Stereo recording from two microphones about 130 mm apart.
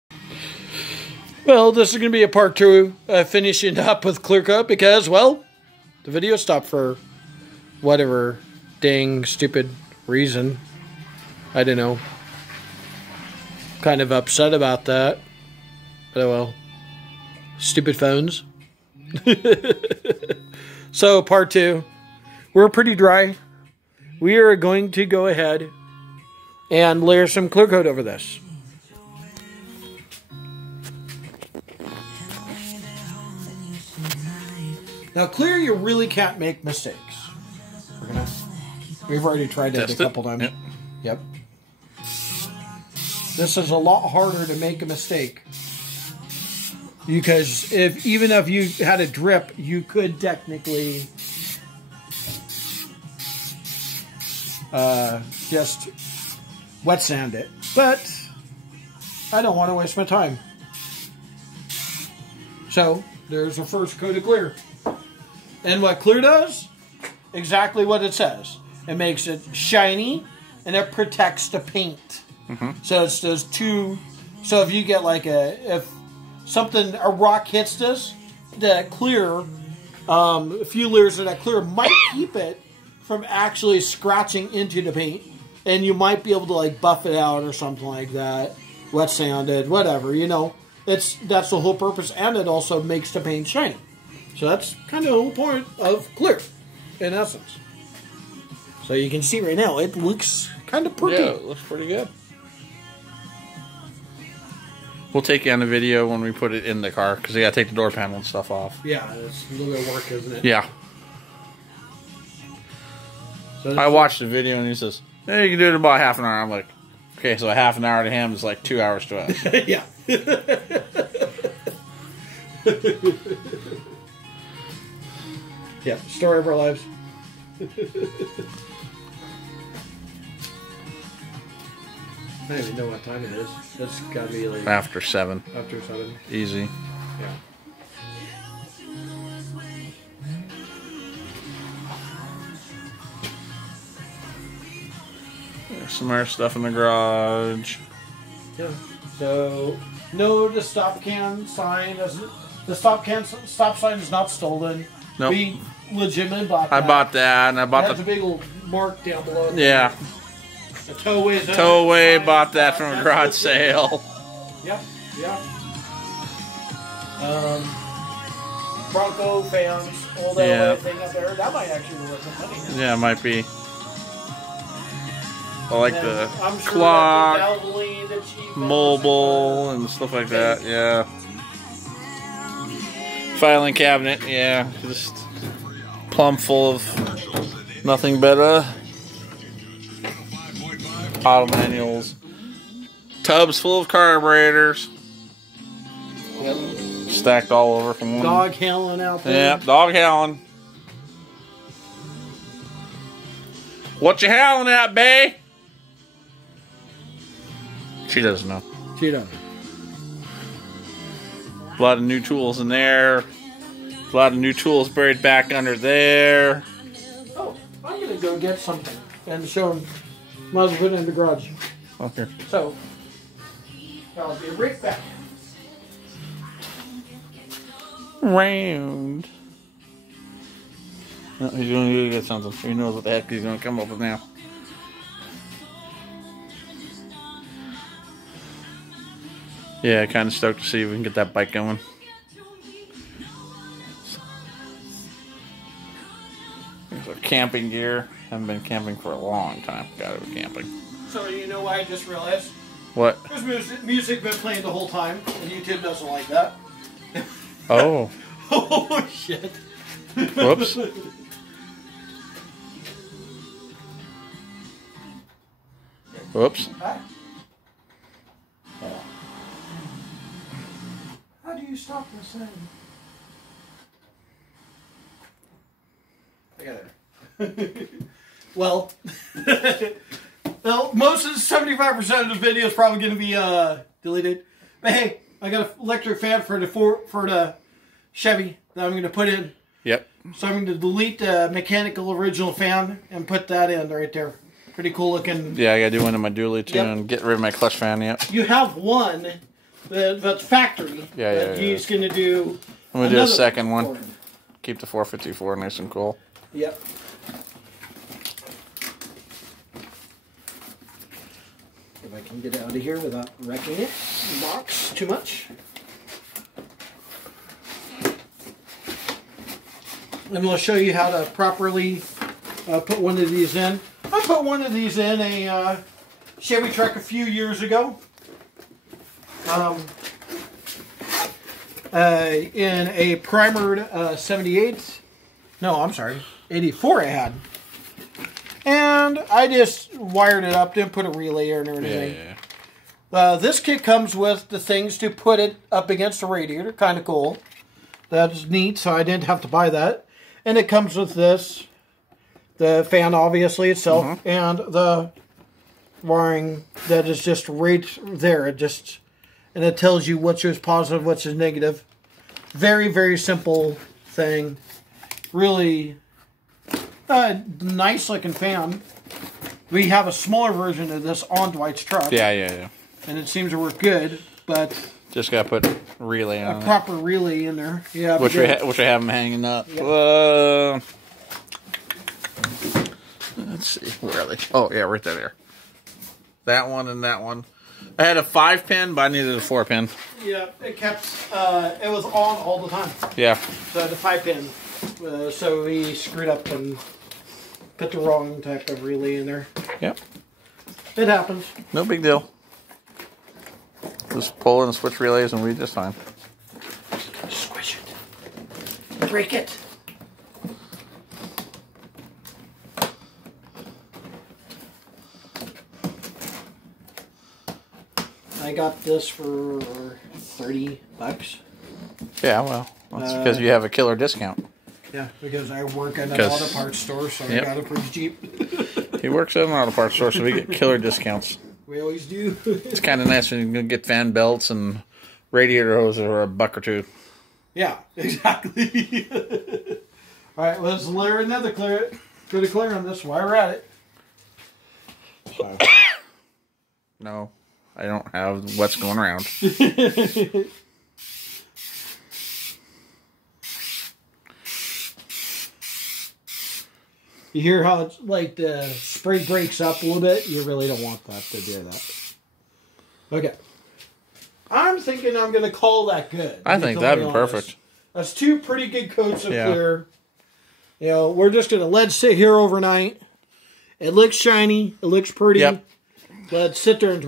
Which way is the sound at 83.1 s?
40° left (ahead or behind).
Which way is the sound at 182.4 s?
15° left (ahead or behind).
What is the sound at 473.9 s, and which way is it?
Speech, 60° left (ahead or behind).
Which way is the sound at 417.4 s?
15° right (ahead or behind).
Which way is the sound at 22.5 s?
10° left (ahead or behind).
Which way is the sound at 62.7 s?
90° left.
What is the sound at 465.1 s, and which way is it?
Speech, 70° left (ahead or behind).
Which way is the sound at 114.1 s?
35° left (ahead or behind).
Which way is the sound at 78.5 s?
40° left (ahead or behind).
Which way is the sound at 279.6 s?
5° right (ahead or behind).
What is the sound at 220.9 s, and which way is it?
Speech, 55° left (ahead or behind).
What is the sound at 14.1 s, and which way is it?
Speech, centre (ahead or behind).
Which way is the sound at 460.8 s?
60° left (ahead or behind).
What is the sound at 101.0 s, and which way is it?
Speech, 50° right (ahead or behind).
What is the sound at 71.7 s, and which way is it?
Speech, 25° left (ahead or behind).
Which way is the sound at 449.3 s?
60° left (ahead or behind).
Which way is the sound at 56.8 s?
90° left.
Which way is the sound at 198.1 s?
Centre (ahead or behind).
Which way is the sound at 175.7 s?
Centre (ahead or behind).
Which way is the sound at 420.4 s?
Centre (ahead or behind).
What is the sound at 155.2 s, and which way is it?
Speech, 5° right (ahead or behind).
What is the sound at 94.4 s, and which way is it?
Speech, 75° left (ahead or behind).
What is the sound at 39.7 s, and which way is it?
Speech, 5° left (ahead or behind).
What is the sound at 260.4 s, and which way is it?
Speech, 5° right (ahead or behind).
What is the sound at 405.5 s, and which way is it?
Speech, 10° right (ahead or behind).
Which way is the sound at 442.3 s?
15° left (ahead or behind).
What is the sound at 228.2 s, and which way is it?
Speech, 10° right (ahead or behind).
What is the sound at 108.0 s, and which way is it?
Speech, 15° left (ahead or behind).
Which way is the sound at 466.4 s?
5° right (ahead or behind).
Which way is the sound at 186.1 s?
5° right (ahead or behind).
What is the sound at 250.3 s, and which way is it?
Speech, centre (ahead or behind).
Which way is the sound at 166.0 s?
55° right (ahead or behind).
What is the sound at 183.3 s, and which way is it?
Speech, 5° left (ahead or behind).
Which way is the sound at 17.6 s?
Centre (ahead or behind).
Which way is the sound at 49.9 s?
75° left (ahead or behind).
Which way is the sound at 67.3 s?
10° left (ahead or behind).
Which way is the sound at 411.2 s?
10° right (ahead or behind).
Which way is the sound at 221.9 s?
50° right (ahead or behind).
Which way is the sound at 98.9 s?
65° left (ahead or behind).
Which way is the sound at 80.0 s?
15° left (ahead or behind).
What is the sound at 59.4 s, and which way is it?
Speech, 90° left.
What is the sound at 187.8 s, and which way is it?
A man's voice, 15° right (ahead or behind).